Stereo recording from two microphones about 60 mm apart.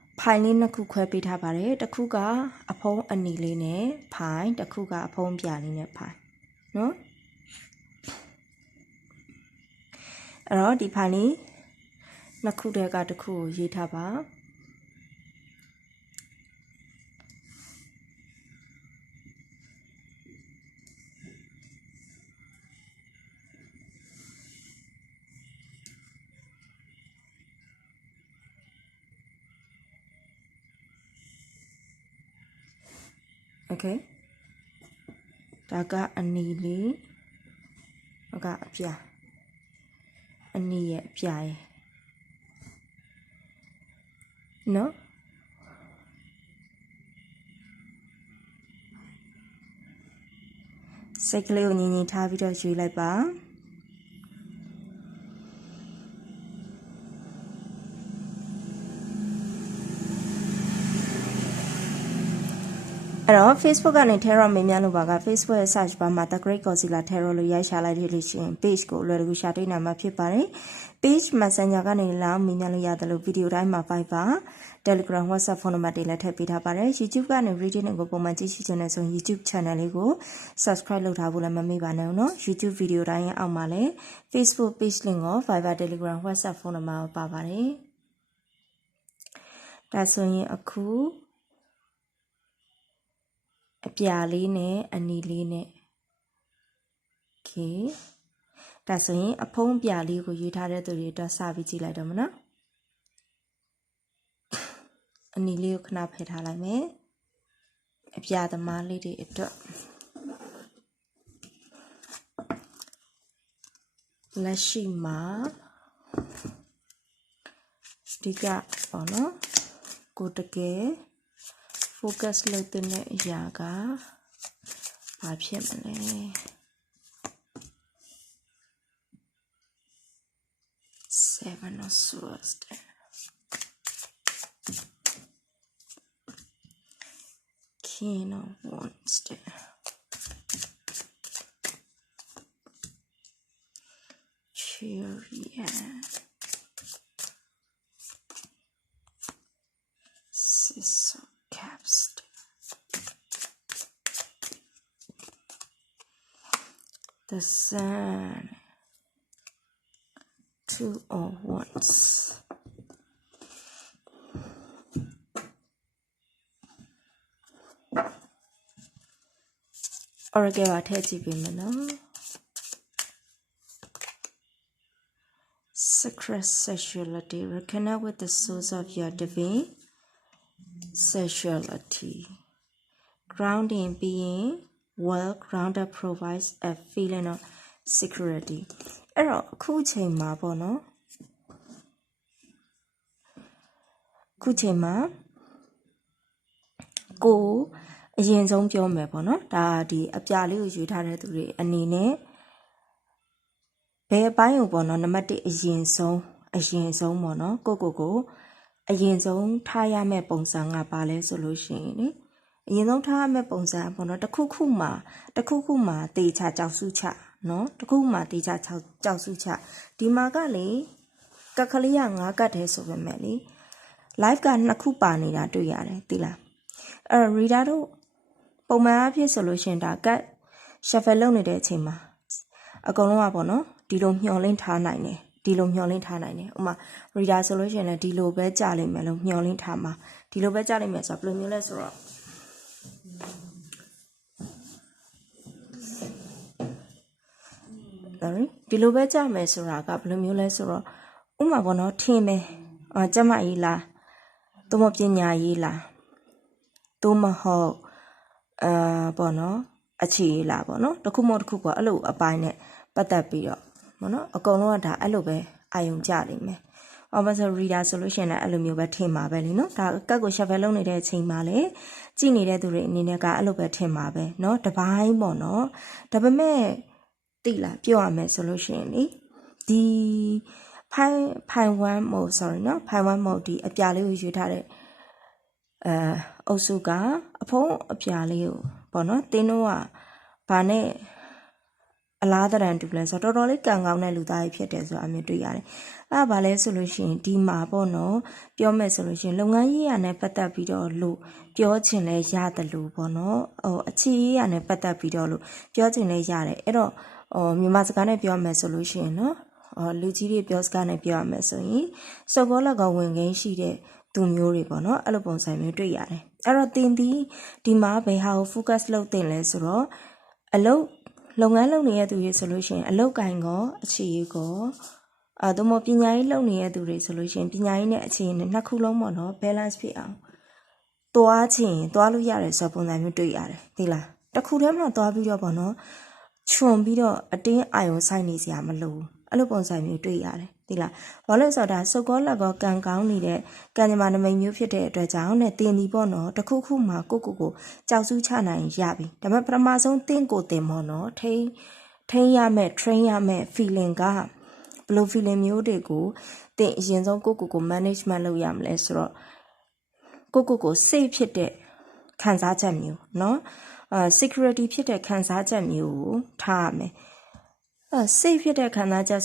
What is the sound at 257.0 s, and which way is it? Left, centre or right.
A woman's voice, right.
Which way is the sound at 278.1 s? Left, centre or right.
Right.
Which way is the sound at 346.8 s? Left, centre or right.
Right.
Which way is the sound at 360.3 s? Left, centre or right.
Right.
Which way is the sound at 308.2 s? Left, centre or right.
Right.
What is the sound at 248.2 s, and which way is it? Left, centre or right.
A woman's voice, right.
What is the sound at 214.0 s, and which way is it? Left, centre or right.
A woman's voice, right.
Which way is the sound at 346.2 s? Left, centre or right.
Right.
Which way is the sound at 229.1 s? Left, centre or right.
Right.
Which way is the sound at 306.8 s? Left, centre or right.
Right.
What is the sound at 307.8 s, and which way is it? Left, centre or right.
Speech, right.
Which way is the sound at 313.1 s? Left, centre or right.
Right.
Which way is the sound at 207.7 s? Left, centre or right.
Right.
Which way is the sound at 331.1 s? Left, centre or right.
Right.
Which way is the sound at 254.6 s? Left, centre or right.
Right.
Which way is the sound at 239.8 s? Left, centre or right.
Right.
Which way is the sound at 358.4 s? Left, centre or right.
Right.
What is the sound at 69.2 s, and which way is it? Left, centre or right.
Speech, right.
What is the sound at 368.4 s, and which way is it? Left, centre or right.
A woman's voice, right.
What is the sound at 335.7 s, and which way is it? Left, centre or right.
A woman's voice, right.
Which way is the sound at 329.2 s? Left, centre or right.
Left.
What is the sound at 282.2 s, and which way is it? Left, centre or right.
A woman's voice, right.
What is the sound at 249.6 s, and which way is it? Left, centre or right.
A woman's voice, centre.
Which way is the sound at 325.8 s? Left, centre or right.
Right.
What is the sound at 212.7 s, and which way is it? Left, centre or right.
Speech, right.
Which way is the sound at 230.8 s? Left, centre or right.
Right.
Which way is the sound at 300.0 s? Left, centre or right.
Right.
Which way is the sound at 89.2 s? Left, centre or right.
Right.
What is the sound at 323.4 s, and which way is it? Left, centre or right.
Speech, centre.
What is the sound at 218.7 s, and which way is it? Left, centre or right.
Speech, right.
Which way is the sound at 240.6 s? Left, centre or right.
Right.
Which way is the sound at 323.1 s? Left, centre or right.
Right.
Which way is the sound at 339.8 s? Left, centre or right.
Right.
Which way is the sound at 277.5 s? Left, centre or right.
Right.